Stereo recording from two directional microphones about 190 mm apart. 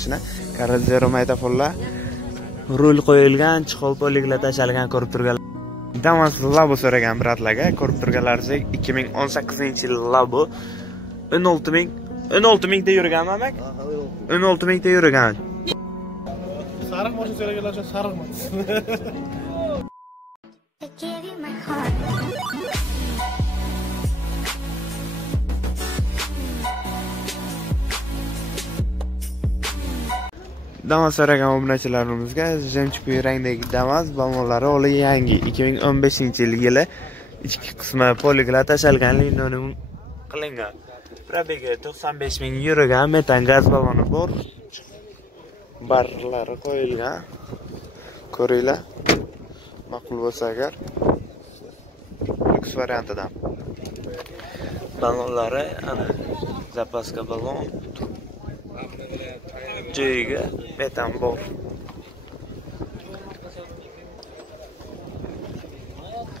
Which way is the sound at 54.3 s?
Centre (ahead or behind).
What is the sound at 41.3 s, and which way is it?
Speech, 15° right (ahead or behind).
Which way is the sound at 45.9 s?
30° left (ahead or behind).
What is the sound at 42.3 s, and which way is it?
Speech, centre (ahead or behind).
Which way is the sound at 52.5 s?
10° left (ahead or behind).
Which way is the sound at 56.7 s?
Centre (ahead or behind).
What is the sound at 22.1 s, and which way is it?
Music, centre (ahead or behind).